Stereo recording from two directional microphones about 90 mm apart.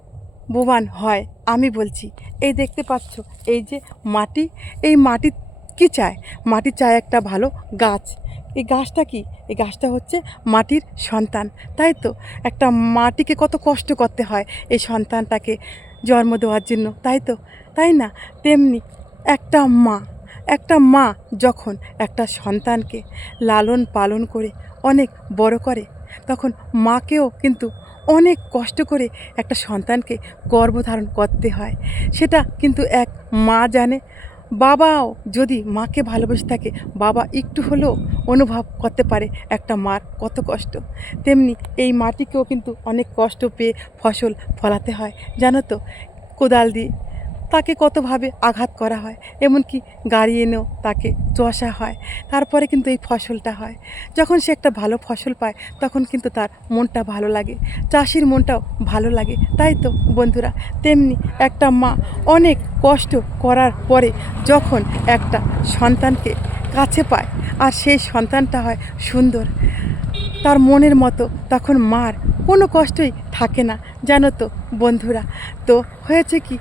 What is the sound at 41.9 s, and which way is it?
A woman's voice, 40° left (ahead or behind).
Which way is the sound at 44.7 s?
50° left (ahead or behind).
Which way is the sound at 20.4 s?
25° left (ahead or behind).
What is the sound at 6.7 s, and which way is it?
Speech, 40° left (ahead or behind).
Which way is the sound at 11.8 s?
40° left (ahead or behind).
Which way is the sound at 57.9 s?
40° left (ahead or behind).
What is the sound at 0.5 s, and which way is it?
Speech, 35° left (ahead or behind).